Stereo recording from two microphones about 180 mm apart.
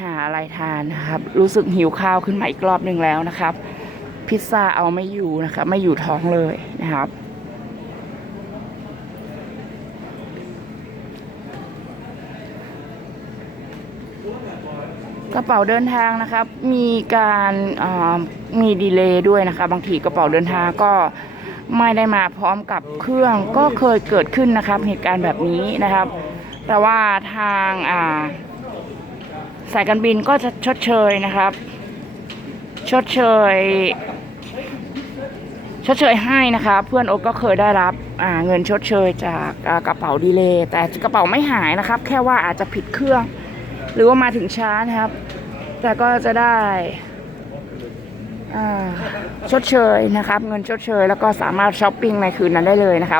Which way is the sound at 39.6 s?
15° left (ahead or behind).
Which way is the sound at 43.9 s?
15° right (ahead or behind).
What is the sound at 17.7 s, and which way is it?
Speech, 20° right (ahead or behind).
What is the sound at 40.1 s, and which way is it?
Speech, 25° left (ahead or behind).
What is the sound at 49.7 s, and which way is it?
Speech, 15° left (ahead or behind).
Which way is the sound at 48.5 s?
30° right (ahead or behind).